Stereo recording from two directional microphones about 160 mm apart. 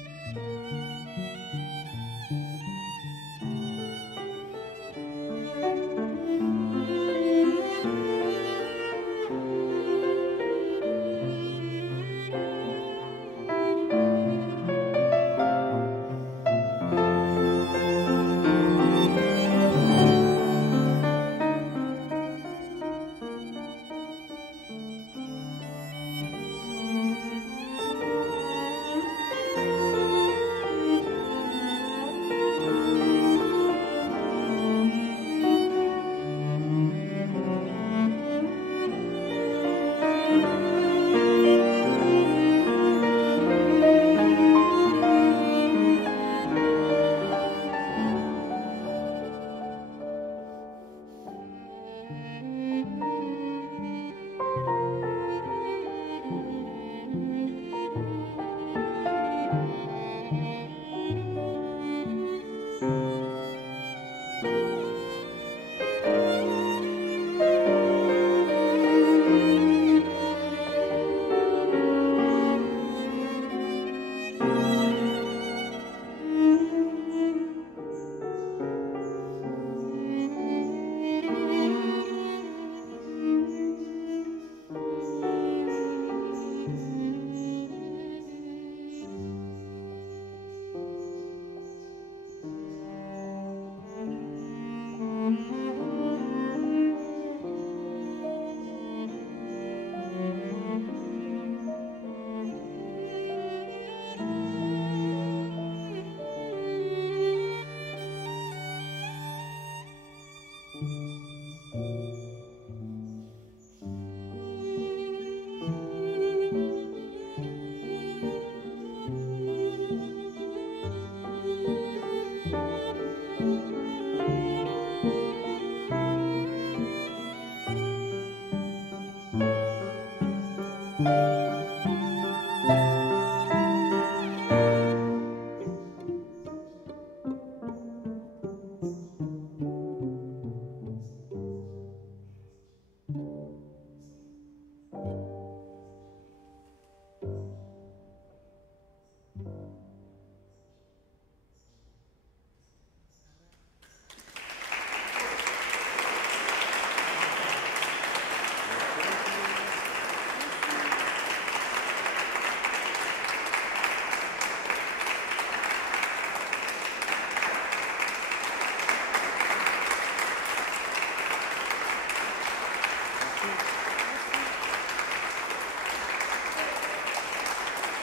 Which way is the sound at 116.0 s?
40° right (ahead or behind).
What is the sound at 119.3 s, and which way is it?
Music, 50° right (ahead or behind).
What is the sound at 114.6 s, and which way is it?
Music, 55° right (ahead or behind).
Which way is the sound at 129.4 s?
10° left (ahead or behind).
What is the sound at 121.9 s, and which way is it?
Music, 45° right (ahead or behind).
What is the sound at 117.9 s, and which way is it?
Music, 40° right (ahead or behind).